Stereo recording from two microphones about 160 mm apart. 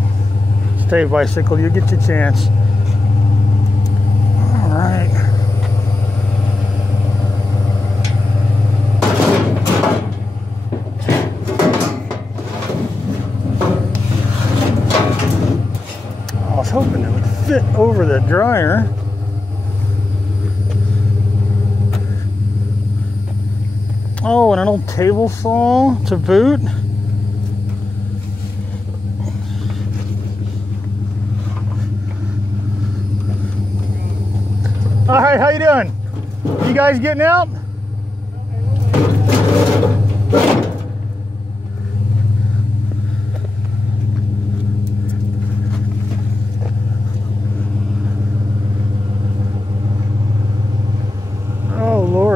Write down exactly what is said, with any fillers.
Stay bicycle, you get your chance. All right. I was hoping it would fit over the dryer. Oh, and an old table saw to boot. All right, how you doing? You guys getting out? Oh, Lord.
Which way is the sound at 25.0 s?
20° left (ahead or behind).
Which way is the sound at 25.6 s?
5° right (ahead or behind).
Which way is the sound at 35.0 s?
20° right (ahead or behind).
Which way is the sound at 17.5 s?
5° left (ahead or behind).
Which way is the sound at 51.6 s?
10° right (ahead or behind).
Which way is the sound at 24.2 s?
5° left (ahead or behind).